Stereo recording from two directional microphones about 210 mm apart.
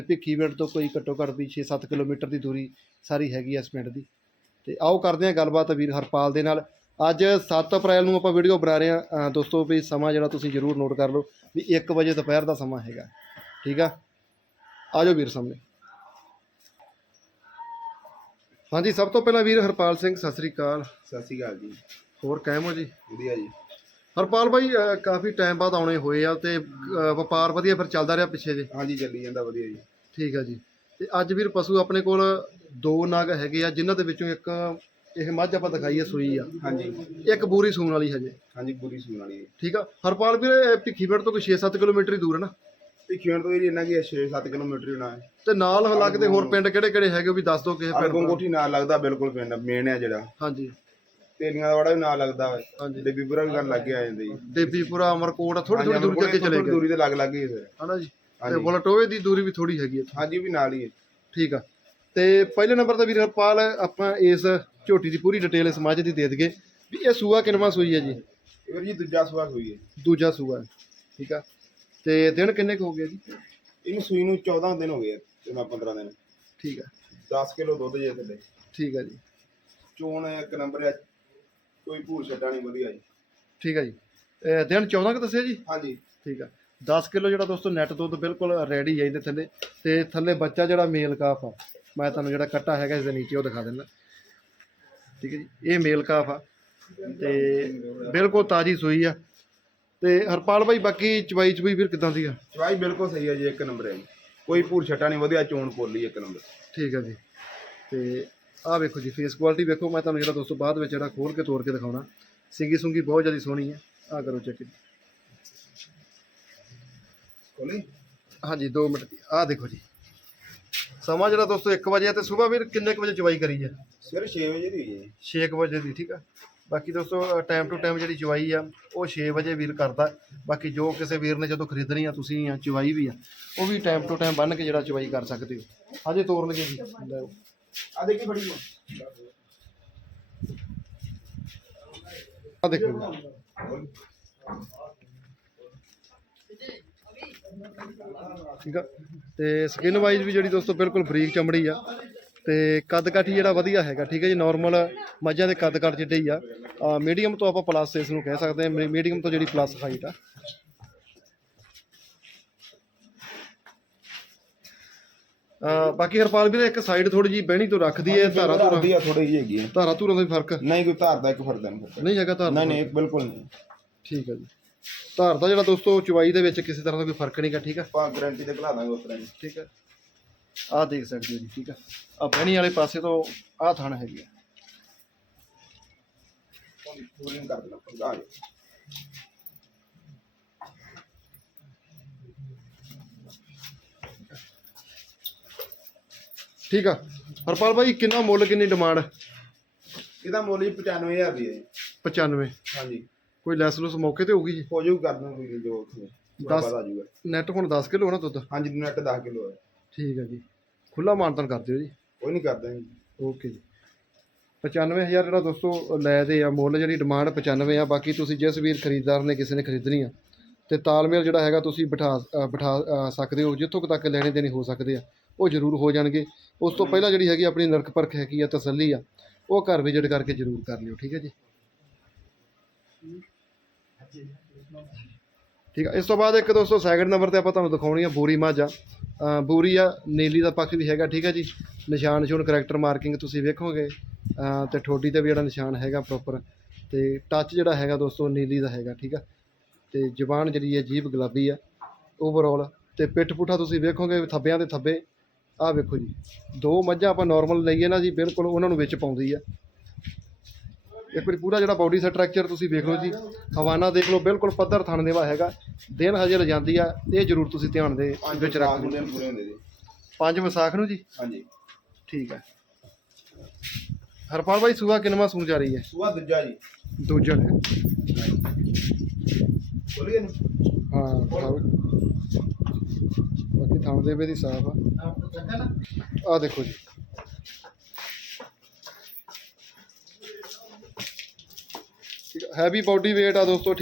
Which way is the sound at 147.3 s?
Centre (ahead or behind).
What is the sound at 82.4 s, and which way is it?
A man's voice, 25° right (ahead or behind).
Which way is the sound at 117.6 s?
35° right (ahead or behind).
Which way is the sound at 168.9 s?
40° right (ahead or behind).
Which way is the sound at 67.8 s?
Centre (ahead or behind).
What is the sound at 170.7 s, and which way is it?
Speech, 35° right (ahead or behind).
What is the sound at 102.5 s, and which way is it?
Speech, 5° right (ahead or behind).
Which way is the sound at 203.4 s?
5° left (ahead or behind).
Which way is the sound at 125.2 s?
Centre (ahead or behind).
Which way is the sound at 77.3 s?
35° right (ahead or behind).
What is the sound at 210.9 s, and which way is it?
Speech, 5° right (ahead or behind).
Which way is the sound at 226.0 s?
Centre (ahead or behind).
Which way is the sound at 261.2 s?
Centre (ahead or behind).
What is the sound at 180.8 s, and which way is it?
Speech, 5° left (ahead or behind).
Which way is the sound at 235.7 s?
Centre (ahead or behind).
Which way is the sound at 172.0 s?
Centre (ahead or behind).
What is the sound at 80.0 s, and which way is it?
Speech, 35° right (ahead or behind).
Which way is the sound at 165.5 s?
5° left (ahead or behind).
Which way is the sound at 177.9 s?
15° right (ahead or behind).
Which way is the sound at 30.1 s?
5° left (ahead or behind).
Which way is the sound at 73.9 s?
35° right (ahead or behind).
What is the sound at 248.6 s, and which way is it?
Speech, centre (ahead or behind).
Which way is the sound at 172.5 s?
30° right (ahead or behind).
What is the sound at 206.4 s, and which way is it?
Speech, centre (ahead or behind).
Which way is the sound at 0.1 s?
Centre (ahead or behind).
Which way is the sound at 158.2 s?
5° left (ahead or behind).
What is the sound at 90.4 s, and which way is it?
Speech, 10° right (ahead or behind).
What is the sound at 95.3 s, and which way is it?
Speech, 5° right (ahead or behind).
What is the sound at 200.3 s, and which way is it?
Speech, centre (ahead or behind).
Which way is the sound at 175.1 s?
5° left (ahead or behind).